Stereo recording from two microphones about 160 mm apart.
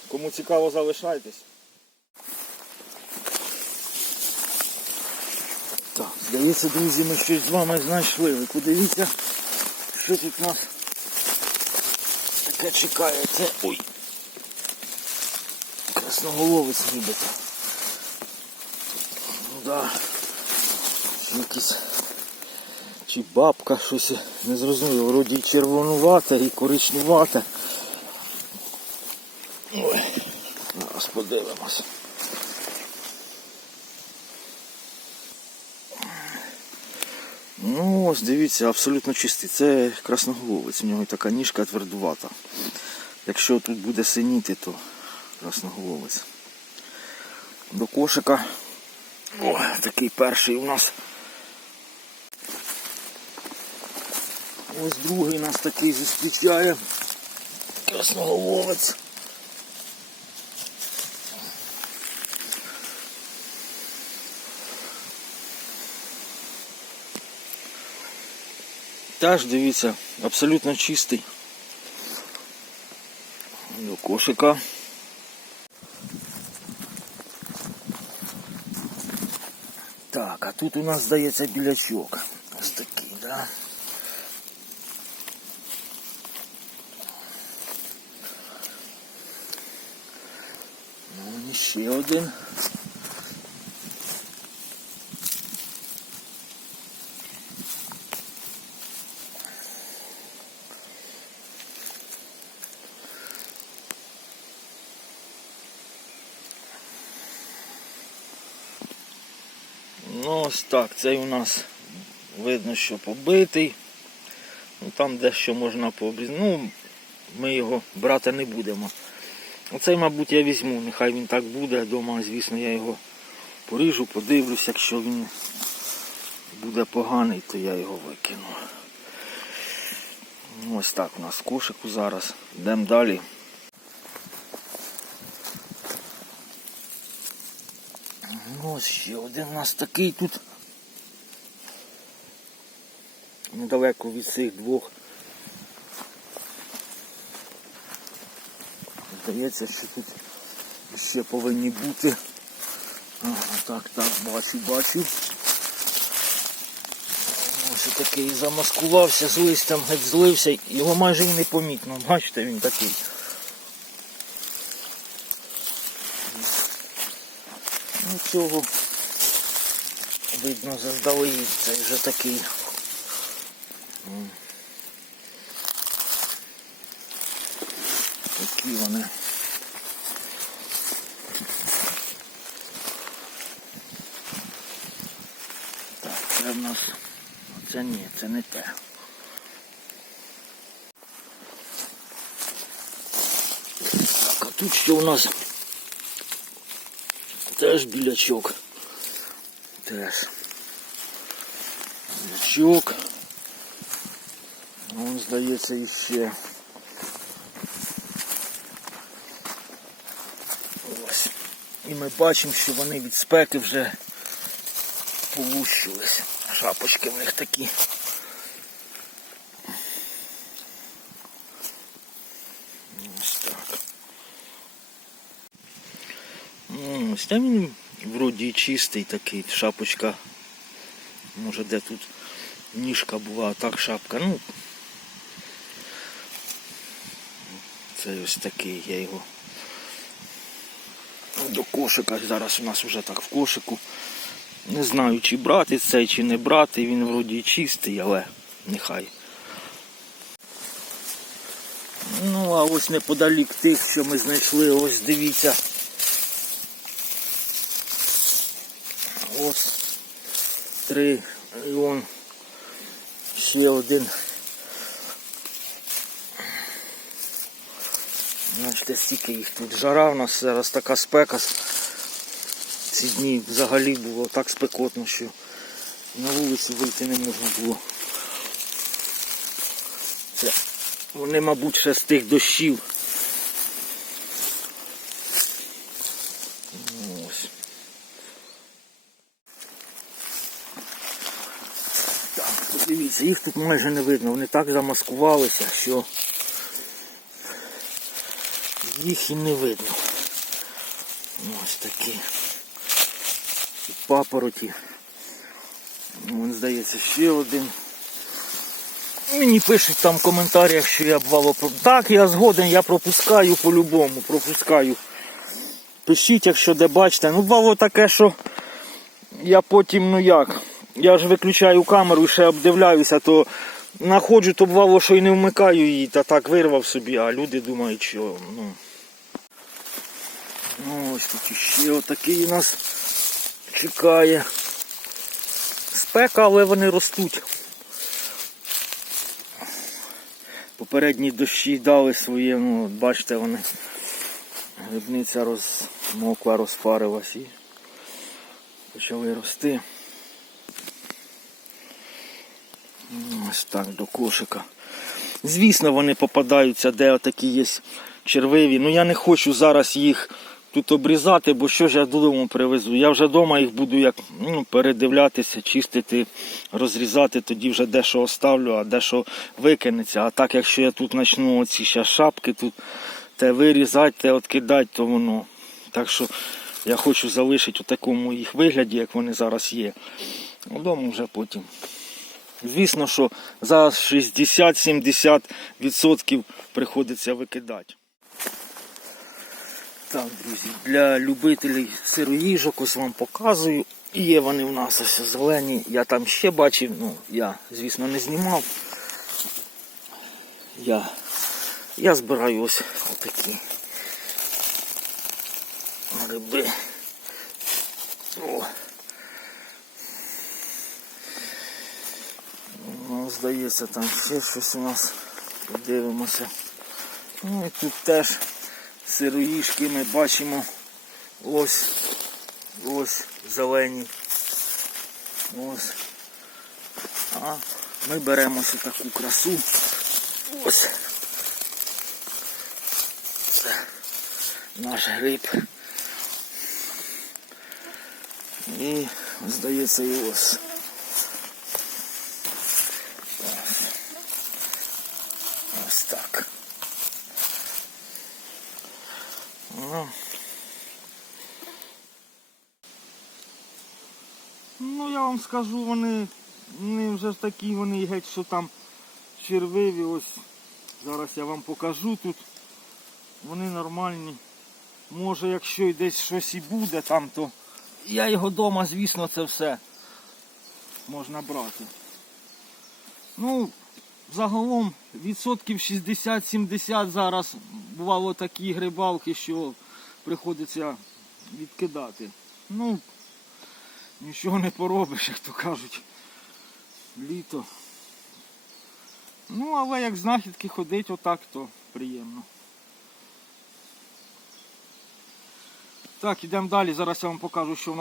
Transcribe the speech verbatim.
Кому цікаво, залишайтесь. Так, здається, друзі, ми щось з вами знайшли. Ви подивіться, що тут нас таке чекає. Це, ой, красноголовець вибито. Ну да, якийсь, чи бабка, щось не зрозуміло, вроді і червонувате, і коричнувате. Ой, зараз подивимось. Ну ось, дивіться, абсолютно чистий. Це красноголовець, у нього така ніжка твердувата. Якщо тут буде синіти, то красноголовець. До кошика. О, такий перший у нас. Ось другий нас такий зустрічає. Красноголовець. Теж, дивіться, абсолютно чистий. До кошика. Так, а тут у нас, здається, білячок. Ось такий, да? Ну, і ще один. Ну ось так, цей у нас видно, що побитий. Ну, там дещо можна пообрізати. Ну, ми його брати не будемо. Оцей, мабуть, я візьму, нехай він так буде. Дома, звісно, я його поріжу, подивлюсь, якщо він буде поганий, то я його викину. Ось так у нас в кошику зараз. Йдемо далі. Ось ще один у нас такий тут. Недалеко від цих двох. Здається, що тут ще повинні бути. Ага, так, так, бачу, бачу. Ось такий замаскувався з листям, геть злився. Його майже і не помітно. Бачите, він такий. Ну, цього видно заздалегідь, це вже такий. Такі вони. Так, це в нас, це ні, це не те. Так, а тут що у нас? Теж білячок. Теж. Білячок. Вон, здається, іще. Ось. І ми бачимо, що вони від спеки вже полущились. Шапочки в них такі. Ось так. Ось там він вроді чистий такий, шапочка, може де тут ніжка була, а так шапка, ну, це ось такий, я його до кошика, зараз у нас вже так в кошику, не знаю, чи брати цей, чи не брати, він вроді чистий, але нехай. Ну, а ось неподалік тих, що ми знайшли, ось дивіться. Ось три, і вон ще один. Бачите, стільки їх тут. Жара в нас зараз така спека. Ці дні взагалі було так спекотно, що на вулицю вийти не можна було. Це вони, мабуть, ще з тих дощів. Ось. Так, подивіться, їх тут майже не видно. Вони так замаскувалися, що їх і не видно. Ось такі. І папороті. Вон, здається, ще один. Мені пишуть там в коментарях, що я бувало... Так, я згоден, я пропускаю по-любому, пропускаю. Пишіть, якщо де бачите. Ну, бувало таке, що я потім, ну як, я ж виключаю камеру і ще обдивляюся, то знаходжу, то бувало, що і не вмикаю її, та так вирвав собі, а люди думають, що, ну... Ну, ось тут ще отакий нас чекає. Спека, але вони ростуть. Попередні дощі дали своє, ну, бачите, вони, грибниця розмокла, розпарилась і почали рости. Ось так, до кошика. Звісно, вони попадаються, де отакі є червиві. Ну, я не хочу зараз їх тут обрізати, бо що ж я додому привезу. Я вже вдома їх буду як, ну, передивлятися, чистити, розрізати, тоді вже дещо оставлю, а дещо викинеться. А так, якщо я тут почну оці ще шапки тут те вирізати, те відкидати, то воно. Так що я хочу залишити у такому їх вигляді, як вони зараз є. Вдома вже потім. Звісно, що за шістдесят-сімдесят відсотків приходиться викидати. Так, друзі, для любителів сироїжок ось вам показую. Є вони в нас ось зелені. Я там ще бачив, ну, я, звісно, не знімав. Я, я збираю ось отакі гриби. О. Ну, здається, там ще щось у нас. Подивимося. Ну і тут теж сироїжки ми бачимо, ось, ось зелені, ось, а ми беремо ось таку красу, ось, це наш гриб, і, здається, і ось, ось так. Ну, я вам скажу, вони, вони вже такі, вони геть, що там червиві, ось, зараз я вам покажу тут, вони нормальні. Може, якщо й десь щось і буде там, то я його вдома, звісно, це все можна брати. Ну, загалом відсотків шістдесят-сімдесят зараз бувало такі грибалки, що приходиться відкидати. Ну, нічого не поробиш, як то кажуть, літо. Ну, але як знахідки ходить отак, то приємно. Так, ідемо далі, зараз я вам покажу, що в нас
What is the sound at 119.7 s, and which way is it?
Speech, 5° right (ahead or behind).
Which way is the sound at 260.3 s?
30° right (ahead or behind).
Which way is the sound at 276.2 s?
10° right (ahead or behind).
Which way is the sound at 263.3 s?
30° right (ahead or behind).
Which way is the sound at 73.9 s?
10° right (ahead or behind).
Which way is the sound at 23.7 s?
25° right (ahead or behind).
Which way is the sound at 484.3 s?
5° left (ahead or behind).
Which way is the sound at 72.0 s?
20° right (ahead or behind).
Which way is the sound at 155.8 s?
25° right (ahead or behind).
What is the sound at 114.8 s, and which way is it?
Speech, 5° right (ahead or behind).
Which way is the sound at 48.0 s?
15° right (ahead or behind).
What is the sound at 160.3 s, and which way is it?
Speech, 25° right (ahead or behind).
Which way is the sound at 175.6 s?
25° right (ahead or behind).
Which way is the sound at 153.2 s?
10° right (ahead or behind).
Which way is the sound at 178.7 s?
5° left (ahead or behind).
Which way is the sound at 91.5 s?
25° right (ahead or behind).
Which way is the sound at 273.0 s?
20° right (ahead or behind).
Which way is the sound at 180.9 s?
10° left (ahead or behind).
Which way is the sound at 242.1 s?
10° right (ahead or behind).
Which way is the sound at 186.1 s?
5° left (ahead or behind).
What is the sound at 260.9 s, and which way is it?
Speech, 15° right (ahead or behind).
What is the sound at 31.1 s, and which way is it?
Speech, 25° right (ahead or behind).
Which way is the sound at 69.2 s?
5° right (ahead or behind).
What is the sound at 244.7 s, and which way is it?
Speech, 10° right (ahead or behind).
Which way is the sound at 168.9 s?
10° right (ahead or behind).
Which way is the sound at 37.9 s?
5° left (ahead or behind).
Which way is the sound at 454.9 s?
5° left (ahead or behind).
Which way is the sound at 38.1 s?
5° right (ahead or behind).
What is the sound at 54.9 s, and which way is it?
Speech, centre (ahead or behind).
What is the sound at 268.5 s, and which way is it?
Speech, 15° right (ahead or behind).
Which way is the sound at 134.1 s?
10° right (ahead or behind).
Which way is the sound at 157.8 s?
Centre (ahead or behind).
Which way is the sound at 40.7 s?
5° right (ahead or behind).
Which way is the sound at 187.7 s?
10° right (ahead or behind).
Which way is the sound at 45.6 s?
10° left (ahead or behind).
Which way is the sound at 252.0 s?
Centre (ahead or behind).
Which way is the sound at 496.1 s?
5° left (ahead or behind).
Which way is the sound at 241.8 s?
20° right (ahead or behind).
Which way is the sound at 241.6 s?
Centre (ahead or behind).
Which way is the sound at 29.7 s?
55° right (ahead or behind).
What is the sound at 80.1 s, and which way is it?
Speech, 15° right (ahead or behind).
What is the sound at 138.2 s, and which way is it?
Speech, 20° right (ahead or behind).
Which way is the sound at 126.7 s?
5° right (ahead or behind).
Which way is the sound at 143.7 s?
10° right (ahead or behind).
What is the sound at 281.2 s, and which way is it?
Speech, 10° right (ahead or behind).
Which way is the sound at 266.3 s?
10° right (ahead or behind).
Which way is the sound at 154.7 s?
15° right (ahead or behind).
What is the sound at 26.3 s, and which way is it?
Speech, 35° right (ahead or behind).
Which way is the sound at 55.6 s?
20° right (ahead or behind).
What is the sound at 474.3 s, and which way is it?
Speech, 5° left (ahead or behind).